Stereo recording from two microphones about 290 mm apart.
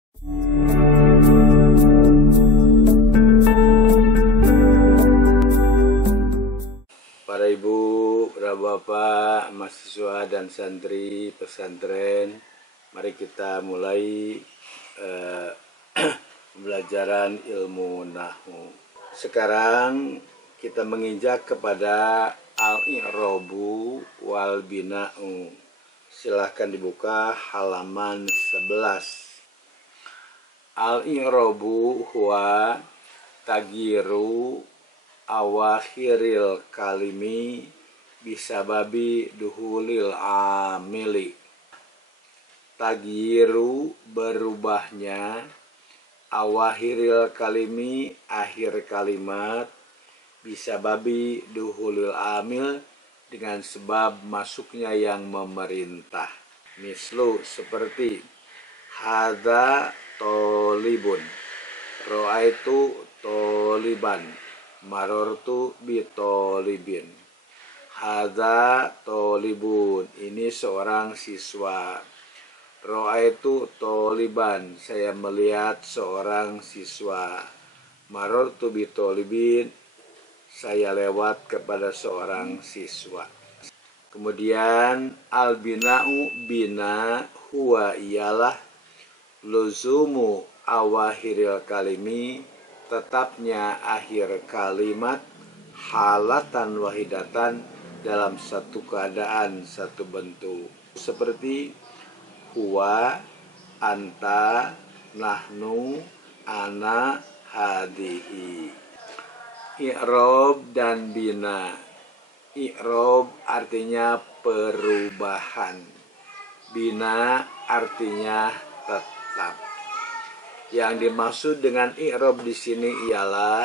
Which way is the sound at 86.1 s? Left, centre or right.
Left.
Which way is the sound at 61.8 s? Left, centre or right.
Centre.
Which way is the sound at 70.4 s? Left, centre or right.
Centre.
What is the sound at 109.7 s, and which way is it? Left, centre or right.
Speech, centre.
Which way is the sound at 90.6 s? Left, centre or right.
Centre.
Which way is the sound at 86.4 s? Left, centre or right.
Centre.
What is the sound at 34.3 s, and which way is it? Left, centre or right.
Speech, left.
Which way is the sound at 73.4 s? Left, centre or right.
Centre.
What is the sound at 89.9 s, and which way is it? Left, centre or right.
Speech, centre.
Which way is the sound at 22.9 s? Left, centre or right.
Centre.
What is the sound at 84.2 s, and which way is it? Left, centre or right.
Speech, centre.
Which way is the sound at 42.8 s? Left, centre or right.
Centre.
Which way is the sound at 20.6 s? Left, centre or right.
Centre.